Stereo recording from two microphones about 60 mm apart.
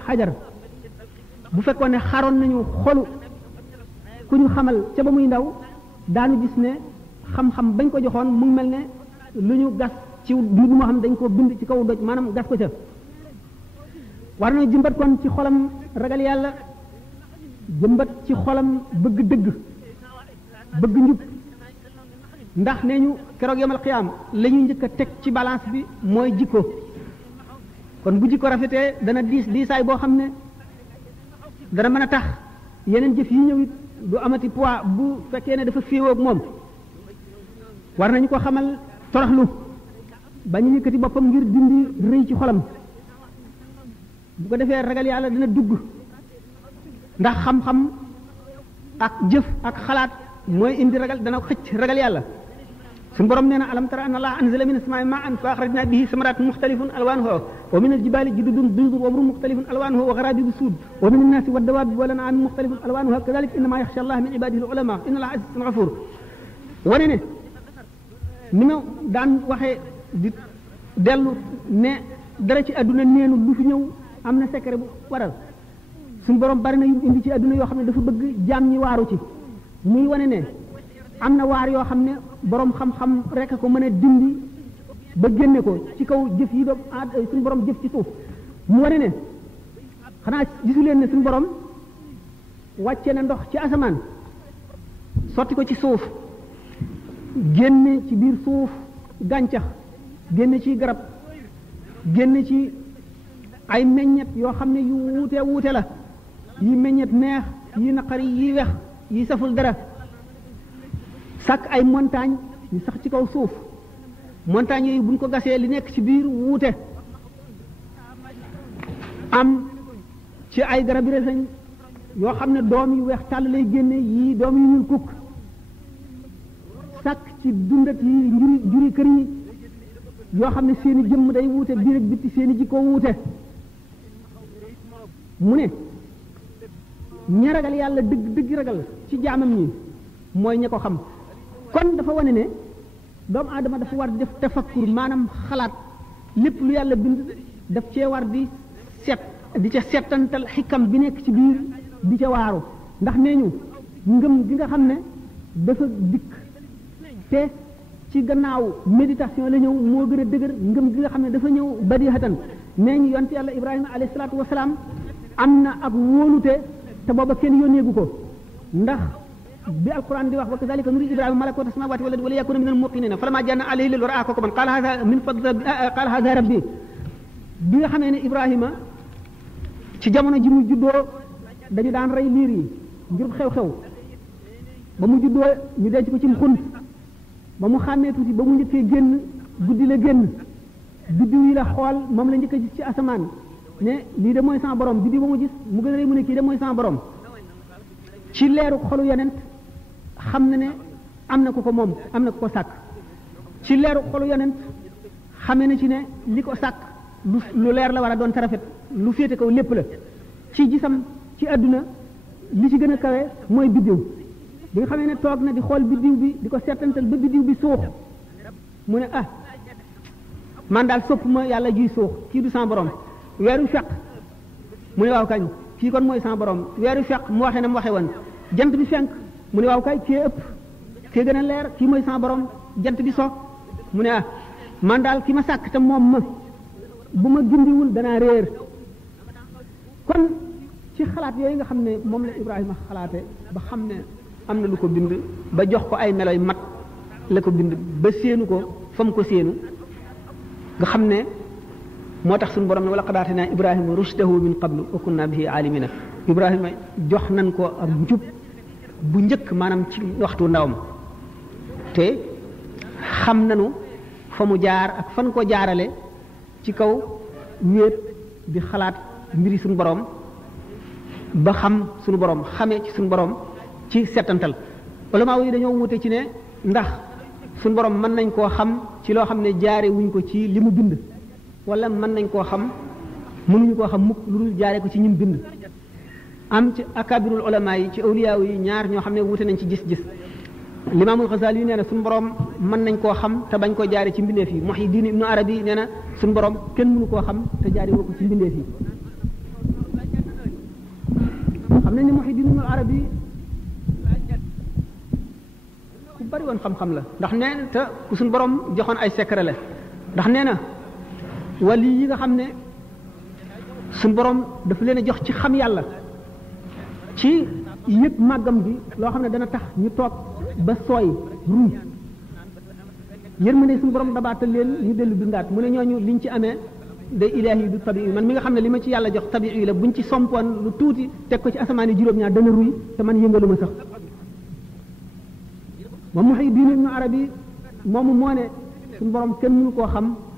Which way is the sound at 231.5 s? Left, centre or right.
Left.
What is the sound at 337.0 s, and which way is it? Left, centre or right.
A man's voice, centre.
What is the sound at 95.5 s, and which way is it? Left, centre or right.
A man's voice, left.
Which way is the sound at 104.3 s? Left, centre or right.
Left.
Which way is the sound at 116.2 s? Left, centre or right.
Centre.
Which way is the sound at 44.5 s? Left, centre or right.
Centre.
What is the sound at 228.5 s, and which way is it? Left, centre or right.
A man's voice, centre.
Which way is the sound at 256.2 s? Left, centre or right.
Left.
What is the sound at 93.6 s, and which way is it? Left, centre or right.
A man's voice, left.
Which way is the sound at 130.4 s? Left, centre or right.
Centre.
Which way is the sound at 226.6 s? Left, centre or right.
Centre.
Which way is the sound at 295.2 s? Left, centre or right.
Left.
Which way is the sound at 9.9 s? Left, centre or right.
Centre.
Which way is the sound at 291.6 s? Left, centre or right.
Left.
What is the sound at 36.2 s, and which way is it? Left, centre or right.
Speech, left.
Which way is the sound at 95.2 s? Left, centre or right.
Centre.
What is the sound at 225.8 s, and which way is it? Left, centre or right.
A man's voice, centre.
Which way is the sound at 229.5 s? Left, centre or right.
Centre.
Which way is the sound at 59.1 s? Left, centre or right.
Left.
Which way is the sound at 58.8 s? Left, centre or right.
Centre.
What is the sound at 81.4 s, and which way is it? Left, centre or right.
A man's voice, left.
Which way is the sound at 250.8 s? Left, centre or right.
Left.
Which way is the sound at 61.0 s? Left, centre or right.
Left.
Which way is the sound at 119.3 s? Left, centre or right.
Left.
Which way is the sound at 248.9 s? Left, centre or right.
Centre.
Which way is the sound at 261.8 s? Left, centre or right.
Centre.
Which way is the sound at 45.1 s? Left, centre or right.
Left.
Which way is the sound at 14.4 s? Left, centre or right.
Centre.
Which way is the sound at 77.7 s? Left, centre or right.
Centre.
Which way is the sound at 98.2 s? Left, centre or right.
Left.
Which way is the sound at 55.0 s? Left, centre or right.
Left.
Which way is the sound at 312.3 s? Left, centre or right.
Centre.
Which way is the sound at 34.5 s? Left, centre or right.
Centre.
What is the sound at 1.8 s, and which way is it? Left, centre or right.
A man's voice, left.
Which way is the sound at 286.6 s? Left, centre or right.
Centre.